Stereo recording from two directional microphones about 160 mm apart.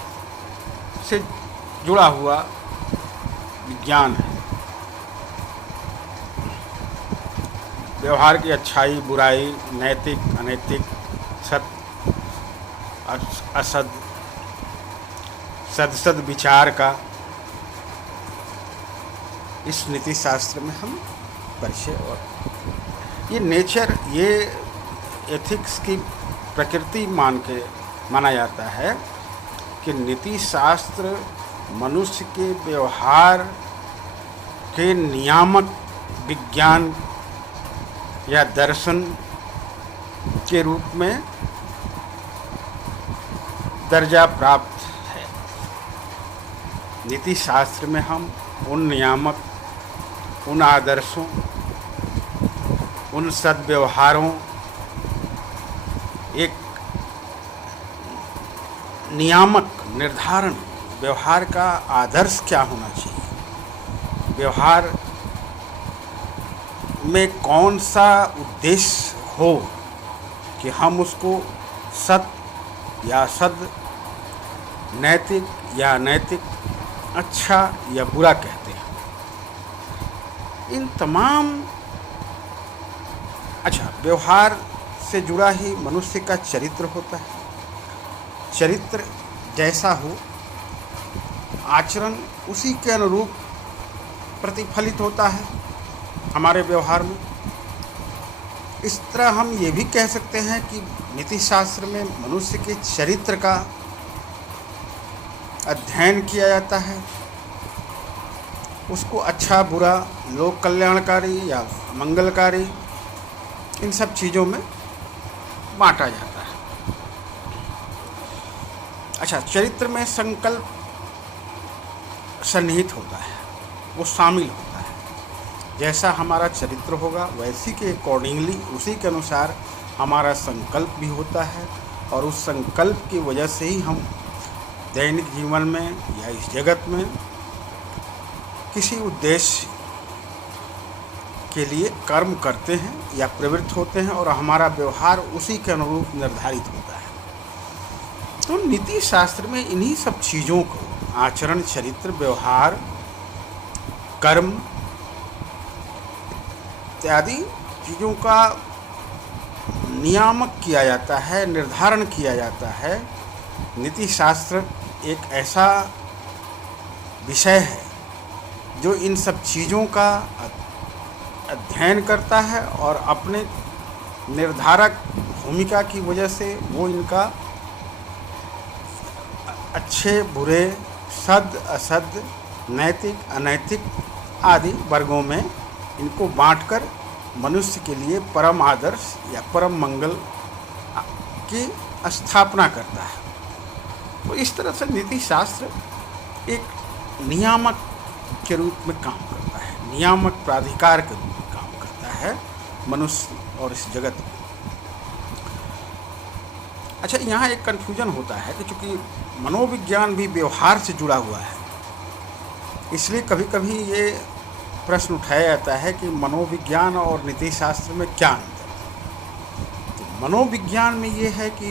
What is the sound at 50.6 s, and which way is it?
Speech, centre (ahead or behind).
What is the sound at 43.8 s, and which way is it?
Speech, 5° right (ahead or behind).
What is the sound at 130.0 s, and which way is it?
Speech, 5° right (ahead or behind).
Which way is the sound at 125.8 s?
Centre (ahead or behind).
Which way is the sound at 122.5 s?
5° right (ahead or behind).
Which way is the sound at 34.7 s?
Centre (ahead or behind).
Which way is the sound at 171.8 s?
Centre (ahead or behind).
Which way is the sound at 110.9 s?
5° right (ahead or behind).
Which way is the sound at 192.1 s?
Centre (ahead or behind).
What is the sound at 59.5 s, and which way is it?
Speech, centre (ahead or behind).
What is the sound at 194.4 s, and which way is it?
Speech, centre (ahead or behind).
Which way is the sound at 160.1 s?
Centre (ahead or behind).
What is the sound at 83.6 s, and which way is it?
Speech, centre (ahead or behind).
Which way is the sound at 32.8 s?
20° right (ahead or behind).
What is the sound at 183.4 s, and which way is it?
Speech, centre (ahead or behind).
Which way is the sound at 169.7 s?
5° right (ahead or behind).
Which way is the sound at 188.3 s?
5° right (ahead or behind).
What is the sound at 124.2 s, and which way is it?
Speech, 5° right (ahead or behind).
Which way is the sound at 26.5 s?
Centre (ahead or behind).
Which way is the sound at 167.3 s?
Centre (ahead or behind).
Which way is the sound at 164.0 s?
Centre (ahead or behind).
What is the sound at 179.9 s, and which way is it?
Speech, centre (ahead or behind).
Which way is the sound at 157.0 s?
Centre (ahead or behind).